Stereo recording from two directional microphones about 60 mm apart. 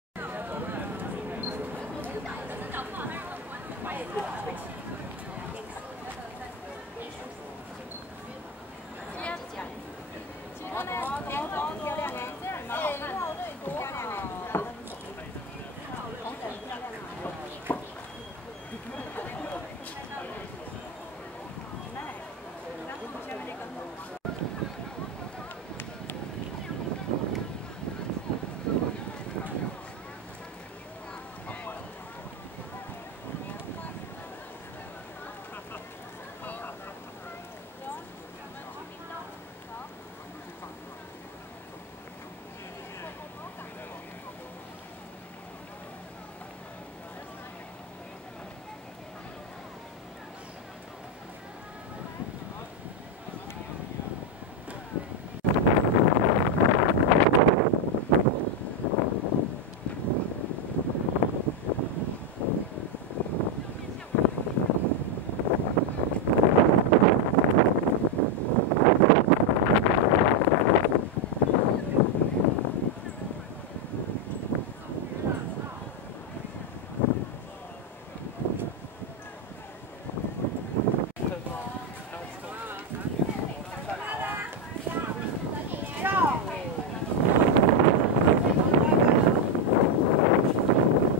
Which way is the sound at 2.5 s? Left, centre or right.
Right.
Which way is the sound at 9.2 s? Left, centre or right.
Left.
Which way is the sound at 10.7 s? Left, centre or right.
Left.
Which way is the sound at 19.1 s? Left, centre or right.
Left.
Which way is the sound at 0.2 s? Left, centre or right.
Right.